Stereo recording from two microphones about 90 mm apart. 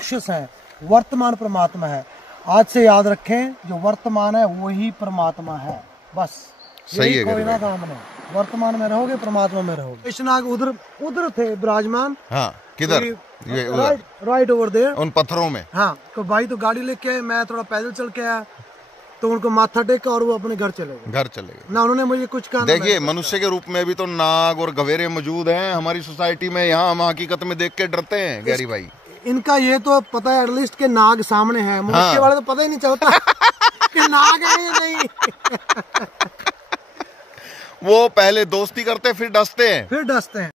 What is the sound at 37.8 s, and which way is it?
Speech, centre (ahead or behind).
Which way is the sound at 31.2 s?
60° right (ahead or behind).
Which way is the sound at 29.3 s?
20° right (ahead or behind).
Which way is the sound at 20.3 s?
50° right (ahead or behind).